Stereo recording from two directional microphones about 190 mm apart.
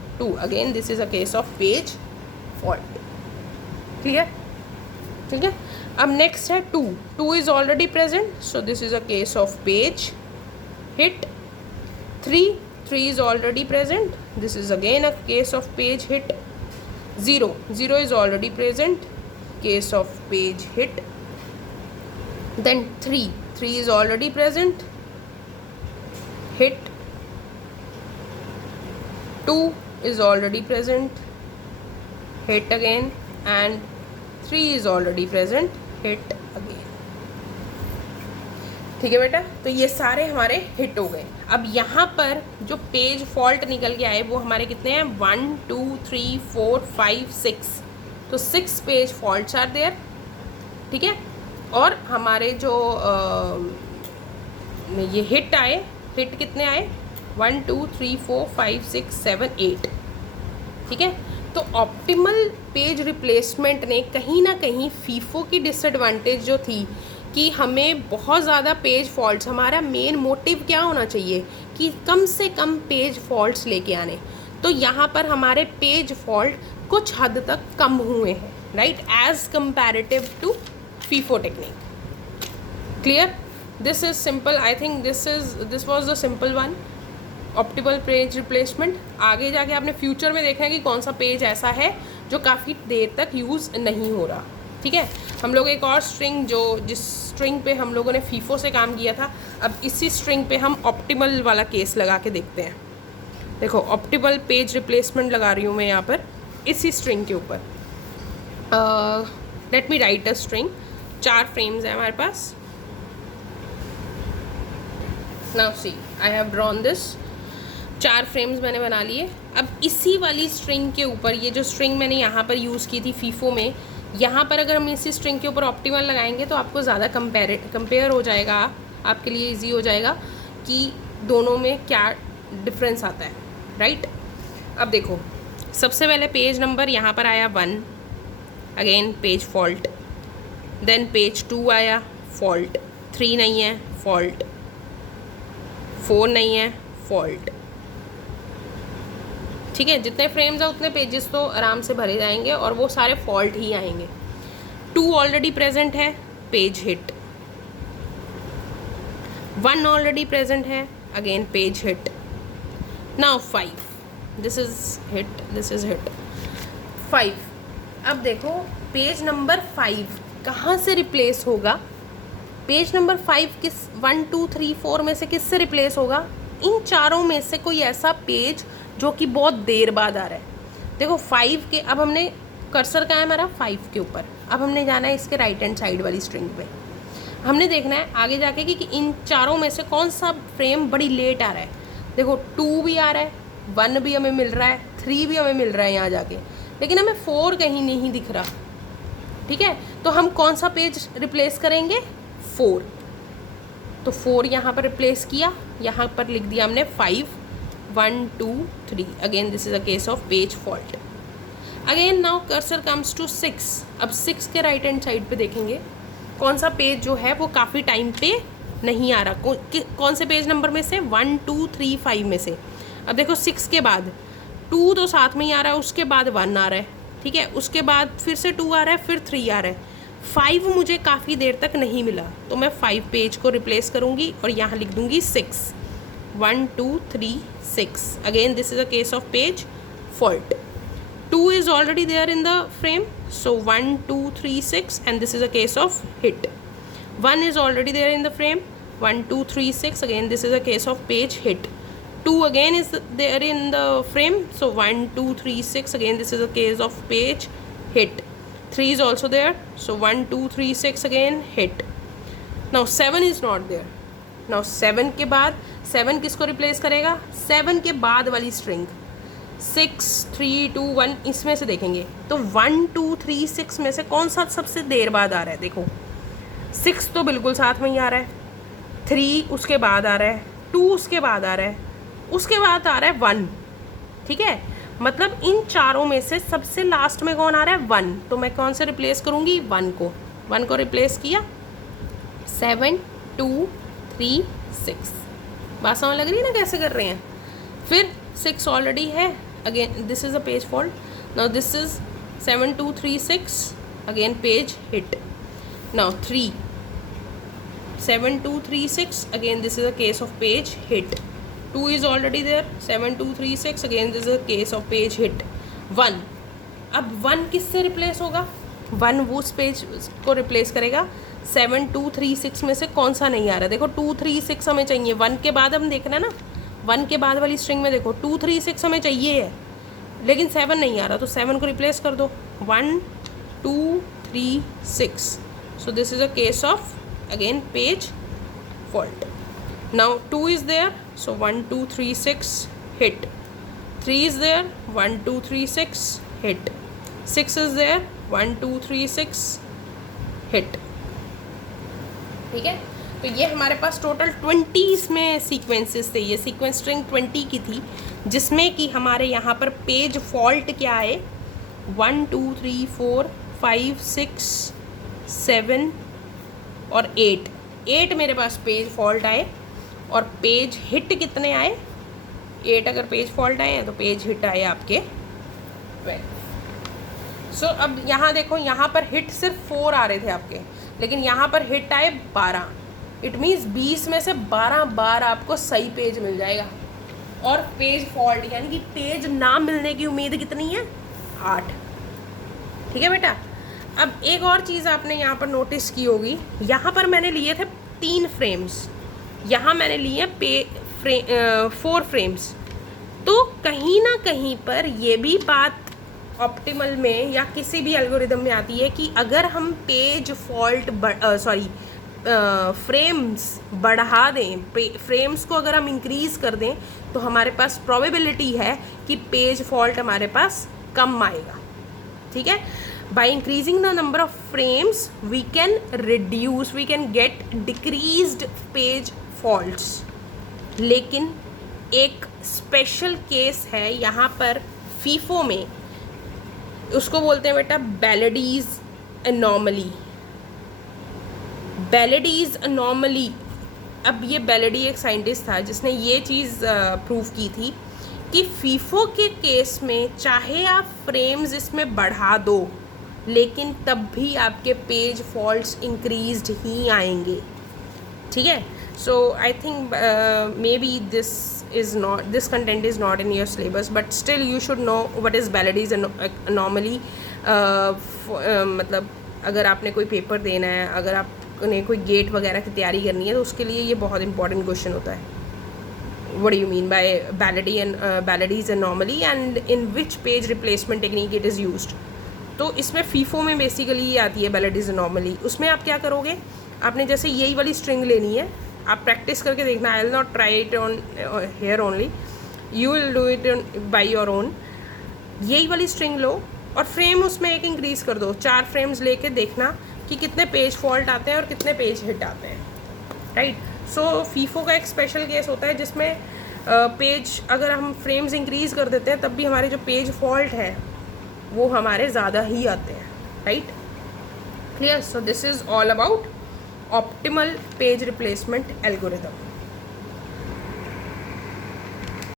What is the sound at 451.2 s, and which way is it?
Speech, 20° left (ahead or behind).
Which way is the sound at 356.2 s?
25° left (ahead or behind).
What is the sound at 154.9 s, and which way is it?
A woman's voice, 30° left (ahead or behind).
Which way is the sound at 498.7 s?
15° left (ahead or behind).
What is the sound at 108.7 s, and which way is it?
A woman's voice, 25° left (ahead or behind).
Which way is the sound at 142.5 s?
35° left (ahead or behind).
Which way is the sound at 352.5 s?
20° left (ahead or behind).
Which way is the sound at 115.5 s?
20° left (ahead or behind).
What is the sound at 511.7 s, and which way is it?
A woman's voice, 10° left (ahead or behind).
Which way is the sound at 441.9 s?
25° left (ahead or behind).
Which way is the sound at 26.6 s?
20° left (ahead or behind).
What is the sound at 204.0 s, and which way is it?
A woman's voice, 25° left (ahead or behind).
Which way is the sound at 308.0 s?
30° left (ahead or behind).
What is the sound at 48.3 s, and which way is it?
A woman's voice, 20° left (ahead or behind).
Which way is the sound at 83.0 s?
25° left (ahead or behind).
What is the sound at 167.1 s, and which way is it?
A woman's voice, 10° left (ahead or behind).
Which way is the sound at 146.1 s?
40° left (ahead or behind).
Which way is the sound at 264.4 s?
15° left (ahead or behind).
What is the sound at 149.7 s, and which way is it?
A woman's voice, 35° left (ahead or behind).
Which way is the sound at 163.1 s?
35° left (ahead or behind).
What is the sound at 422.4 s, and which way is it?
A woman's voice, 15° left (ahead or behind).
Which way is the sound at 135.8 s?
35° left (ahead or behind).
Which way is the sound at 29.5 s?
20° left (ahead or behind).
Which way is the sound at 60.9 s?
25° left (ahead or behind).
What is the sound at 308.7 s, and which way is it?
A woman's voice, 30° left (ahead or behind).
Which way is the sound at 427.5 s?
15° left (ahead or behind).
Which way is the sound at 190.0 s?
25° left (ahead or behind).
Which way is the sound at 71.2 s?
20° left (ahead or behind).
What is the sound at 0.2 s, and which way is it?
A woman's voice, 20° left (ahead or behind).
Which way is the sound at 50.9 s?
20° left (ahead or behind).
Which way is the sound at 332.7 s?
35° left (ahead or behind).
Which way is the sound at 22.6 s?
20° left (ahead or behind).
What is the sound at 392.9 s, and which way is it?
A woman's voice, 15° left (ahead or behind).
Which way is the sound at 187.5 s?
25° left (ahead or behind).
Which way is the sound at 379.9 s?
15° left (ahead or behind).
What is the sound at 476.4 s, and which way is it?
A woman's voice, 15° left (ahead or behind).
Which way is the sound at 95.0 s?
25° left (ahead or behind).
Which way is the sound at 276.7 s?
10° left (ahead or behind).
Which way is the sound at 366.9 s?
25° left (ahead or behind).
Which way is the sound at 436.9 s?
25° left (ahead or behind).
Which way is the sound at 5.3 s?
15° left (ahead or behind).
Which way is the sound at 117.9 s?
35° left (ahead or behind).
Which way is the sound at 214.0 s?
30° left (ahead or behind).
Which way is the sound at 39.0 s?
15° left (ahead or behind).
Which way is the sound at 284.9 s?
10° left (ahead or behind).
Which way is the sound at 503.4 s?
15° left (ahead or behind).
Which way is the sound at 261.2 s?
35° left (ahead or behind).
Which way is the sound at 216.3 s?
10° left (ahead or behind).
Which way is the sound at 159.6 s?
35° left (ahead or behind).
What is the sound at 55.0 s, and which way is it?
A woman's voice, 25° left (ahead or behind).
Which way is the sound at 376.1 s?
20° left (ahead or behind).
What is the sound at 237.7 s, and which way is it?
A woman's voice, 35° left (ahead or behind).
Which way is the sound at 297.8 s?
25° left (ahead or behind).